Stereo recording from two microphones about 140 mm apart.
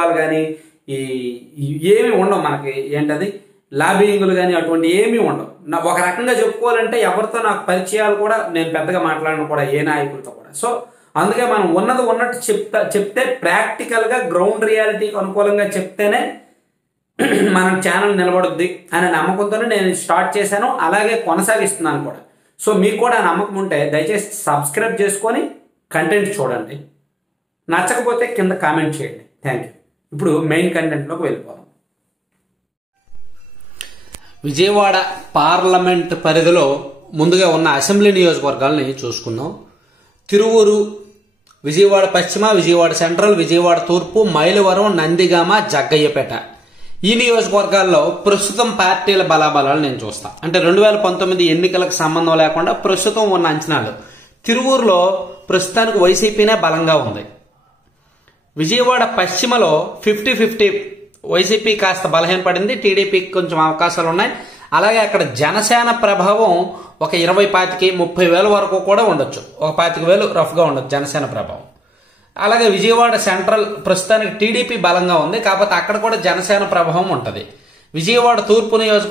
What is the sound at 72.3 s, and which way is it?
A man's voice, 10° right (ahead or behind).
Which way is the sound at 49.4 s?
5° left (ahead or behind).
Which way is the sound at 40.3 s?
15° right (ahead or behind).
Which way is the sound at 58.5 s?
10° left (ahead or behind).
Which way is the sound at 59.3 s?
10° left (ahead or behind).